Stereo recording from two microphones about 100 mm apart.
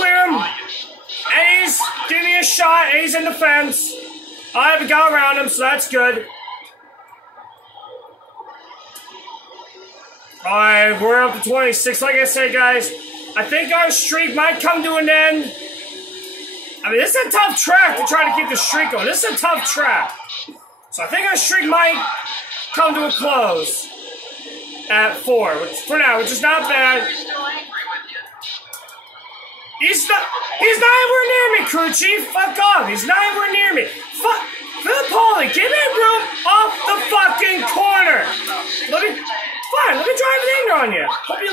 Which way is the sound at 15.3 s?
15° left (ahead or behind).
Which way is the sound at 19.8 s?
15° left (ahead or behind).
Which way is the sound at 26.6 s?
10° left (ahead or behind).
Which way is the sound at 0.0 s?
15° left (ahead or behind).